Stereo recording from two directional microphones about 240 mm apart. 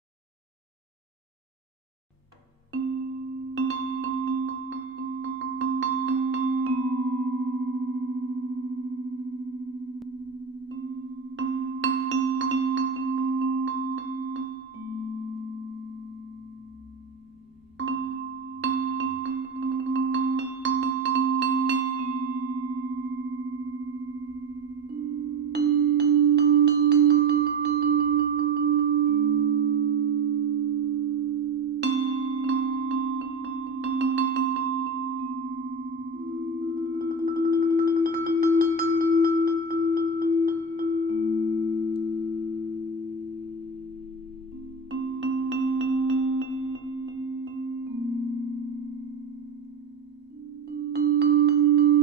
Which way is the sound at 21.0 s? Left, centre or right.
Right.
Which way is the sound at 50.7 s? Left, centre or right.
Right.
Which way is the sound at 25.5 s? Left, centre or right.
Right.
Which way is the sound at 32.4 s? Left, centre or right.
Right.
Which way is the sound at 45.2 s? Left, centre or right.
Right.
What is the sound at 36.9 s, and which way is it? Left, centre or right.
Music, right.